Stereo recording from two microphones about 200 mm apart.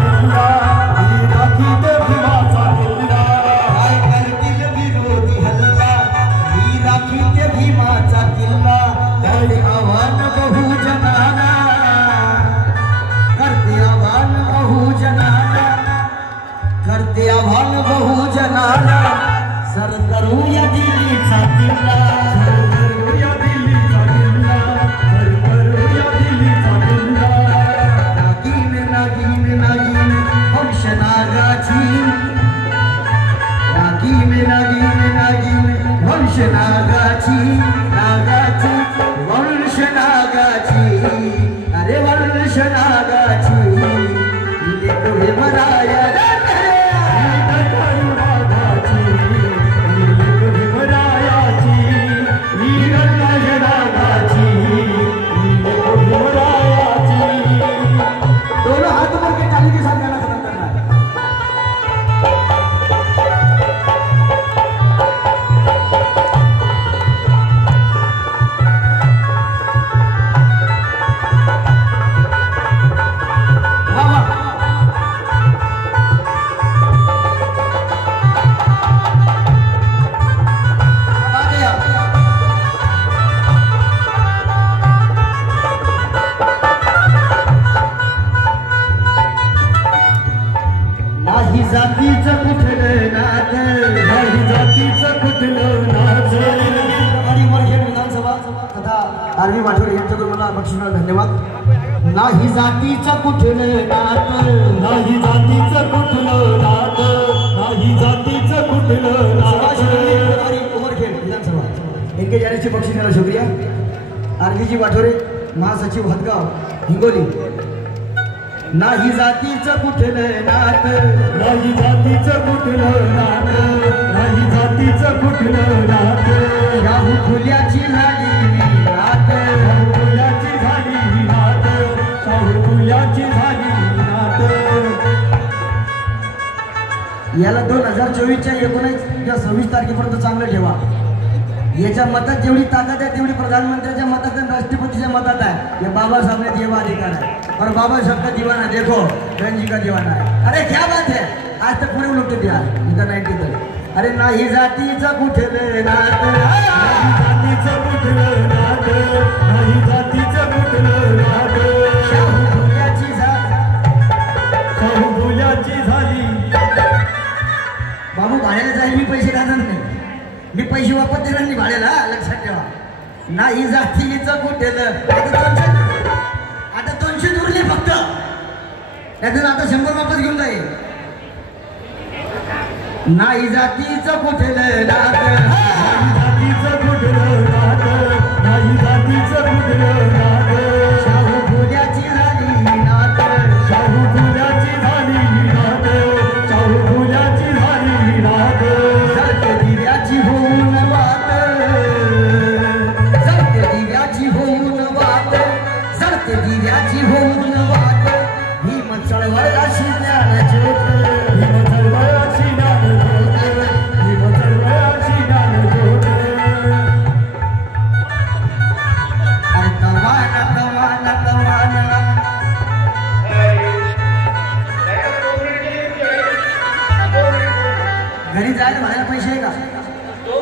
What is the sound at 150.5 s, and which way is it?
A man's voice, 55° left (ahead or behind).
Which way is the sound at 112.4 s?
40° left (ahead or behind).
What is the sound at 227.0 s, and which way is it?
Music, 55° left (ahead or behind).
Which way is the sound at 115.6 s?
50° left (ahead or behind).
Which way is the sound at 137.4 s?
55° left (ahead or behind).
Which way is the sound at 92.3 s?
50° left (ahead or behind).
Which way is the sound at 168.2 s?
55° left (ahead or behind).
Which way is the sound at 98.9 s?
20° left (ahead or behind).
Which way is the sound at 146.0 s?
55° left (ahead or behind).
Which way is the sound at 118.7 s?
50° left (ahead or behind).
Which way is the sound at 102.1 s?
20° left (ahead or behind).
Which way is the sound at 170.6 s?
55° left (ahead or behind).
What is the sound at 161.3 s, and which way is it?
Music, 55° left (ahead or behind).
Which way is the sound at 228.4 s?
55° left (ahead or behind).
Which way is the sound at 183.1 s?
55° left (ahead or behind).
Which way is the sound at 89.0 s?
25° left (ahead or behind).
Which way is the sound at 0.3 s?
10° right (ahead or behind).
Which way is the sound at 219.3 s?
55° left (ahead or behind).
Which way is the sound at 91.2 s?
35° left (ahead or behind).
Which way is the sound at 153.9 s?
55° left (ahead or behind).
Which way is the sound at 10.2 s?
55° right (ahead or behind).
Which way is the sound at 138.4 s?
55° left (ahead or behind).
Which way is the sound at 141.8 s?
55° left (ahead or behind).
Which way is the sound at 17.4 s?
55° right (ahead or behind).